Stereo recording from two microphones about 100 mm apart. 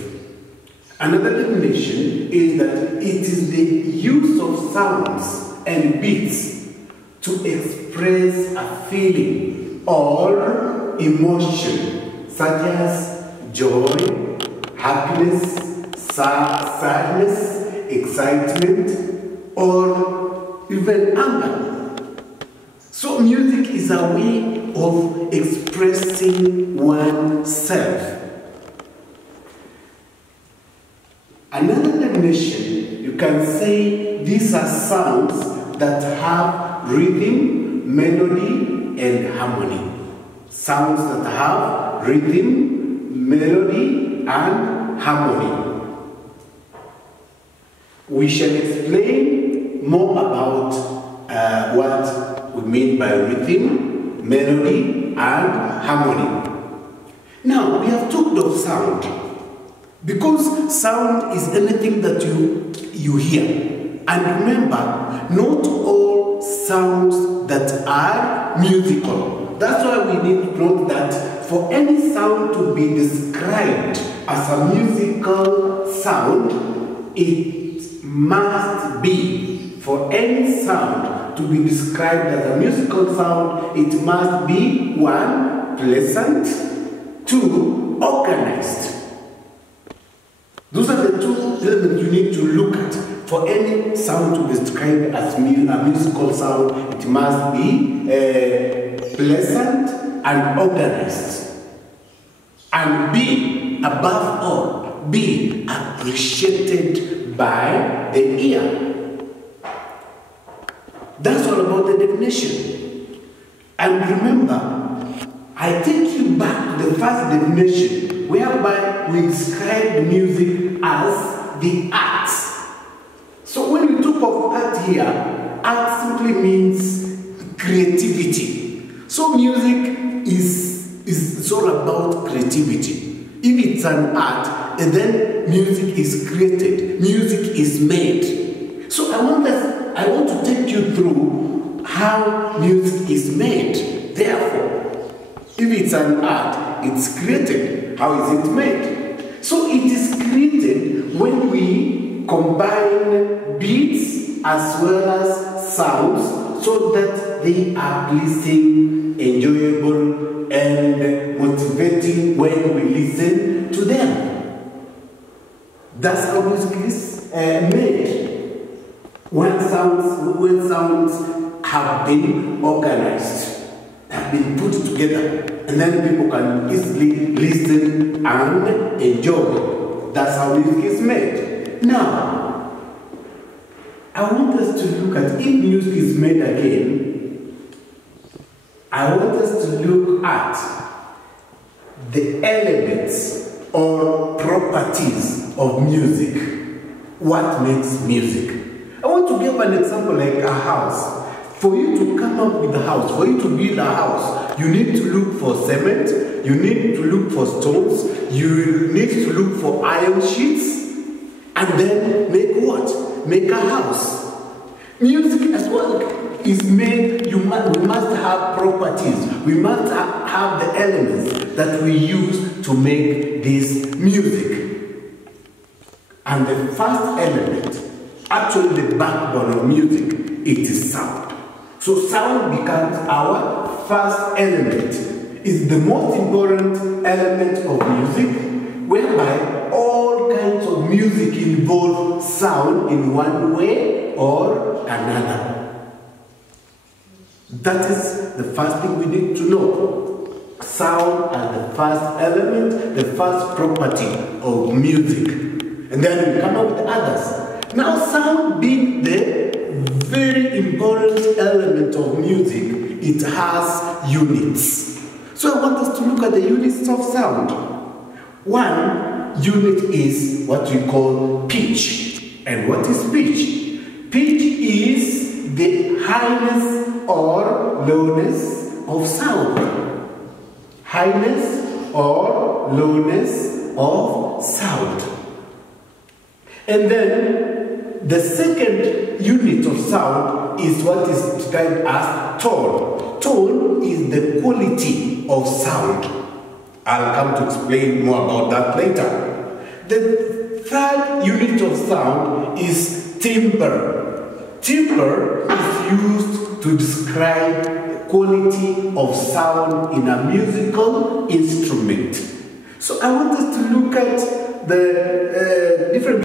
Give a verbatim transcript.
Another definition is that it is the use of sounds and beats to express a feeling or emotion such as joy, happiness, sadness, excitement, or even anger. So music is a way of expressing oneself. Another definition, you can say these are sounds that have rhythm, melody, and harmony. Sounds that have rhythm, melody, and harmony. We shall explain more about uh, what we mean by rhythm, melody, and harmony. Now, we have talked of sound. Because sound is anything that you, you hear. And remember, not all sounds that are musical. That's why we need to note that for any sound to be described as a musical sound, it must be, for any sound to be described as a musical sound, it must be, one, pleasant, two, organized. Those are the two elements you need to look at. For any sound to be described as mu a musical sound, it must be uh, pleasant and organized. And be, above all, be appreciated by the ear. That's all about the definition. And remember, I take you back to the first definition, whereby we describe music as the arts. So when we talk of art here, art simply means creativity. So music is, is it's all about creativity. If it's an art, and then music is created, music is made. So I want us, I want to take you through how music is made. Therefore, if it's an art, it's created. How is it made? So it is created when we combine beats as well as sounds so that they are pleasing, enjoyable, and motivating when we listen to them. Das Augustus uh, made when sounds, when sounds have been organized, have been put together, and then people can easily listen and enjoy. That's how music is made. Now, I want us to look at if music is made again. I want us to look at the elements or properties of music. What makes music? I want to give an example like a house. For you to come up with a house, for you to build a house, you need to look for cement, you need to look for stones, you need to look for iron sheets, and then make what? Make a house. Music as well is made, you must, we must have properties, we must ha have the elements that we use to make this music. And the first element, actually the backbone of music, it is sound. So sound becomes our first element. It's the most important element of music, whereby all kinds of music involve sound in one way or another. That is the first thing we need to know. Sound as the first element, the first property of music. And then we come up with others. Now sound being the very important element of music, it has units. So I want us to look at the units of sound. One unit is what we call pitch. And what is pitch? Pitch is the highness or lowness of sound. Highness or lowness of sound. And then the second unit of sound is what is described as tone. Tone is the quality of sound. I'll come to explain more about that later. The third unit of sound is timbre. Timbre is used to describe quality of sound in a musical instrument. So I want us to look at the uh, different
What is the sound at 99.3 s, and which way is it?
Speech, centre (ahead or behind).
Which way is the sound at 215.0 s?
10° left (ahead or behind).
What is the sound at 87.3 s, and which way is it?
A man's voice, 10° left (ahead or behind).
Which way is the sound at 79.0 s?
15° left (ahead or behind).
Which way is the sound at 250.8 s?
15° left (ahead or behind).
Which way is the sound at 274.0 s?
15° left (ahead or behind).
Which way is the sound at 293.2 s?
Centre (ahead or behind).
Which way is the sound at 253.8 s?
15° left (ahead or behind).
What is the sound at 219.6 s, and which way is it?
A man's voice, 15° left (ahead or behind).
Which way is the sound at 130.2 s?
Centre (ahead or behind).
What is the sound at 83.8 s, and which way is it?
A man's voice, 10° left (ahead or behind).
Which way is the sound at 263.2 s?
Centre (ahead or behind).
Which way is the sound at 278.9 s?
20° left (ahead or behind).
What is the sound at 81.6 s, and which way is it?
A man's voice, 10° left (ahead or behind).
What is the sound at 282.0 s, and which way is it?
A man's voice, 15° left (ahead or behind).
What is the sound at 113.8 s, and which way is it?
A woman's voice, centre (ahead or behind).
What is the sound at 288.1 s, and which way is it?
A man's voice, 15° left (ahead or behind).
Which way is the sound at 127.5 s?
5° left (ahead or behind).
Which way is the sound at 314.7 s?
20° left (ahead or behind).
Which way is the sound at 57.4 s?
5° left (ahead or behind).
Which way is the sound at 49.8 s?
5° left (ahead or behind).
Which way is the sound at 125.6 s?
15° left (ahead or behind).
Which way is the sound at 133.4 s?
Centre (ahead or behind).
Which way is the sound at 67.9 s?
Centre (ahead or behind).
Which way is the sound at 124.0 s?
10° left (ahead or behind).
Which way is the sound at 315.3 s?
15° left (ahead or behind).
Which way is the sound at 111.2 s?
Centre (ahead or behind).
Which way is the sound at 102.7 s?
5° left (ahead or behind).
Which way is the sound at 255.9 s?
5° left (ahead or behind).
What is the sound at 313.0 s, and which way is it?
Music, 20° left (ahead or behind).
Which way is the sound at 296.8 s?
5° left (ahead or behind).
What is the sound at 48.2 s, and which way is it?
A man's voice, 10° left (ahead or behind).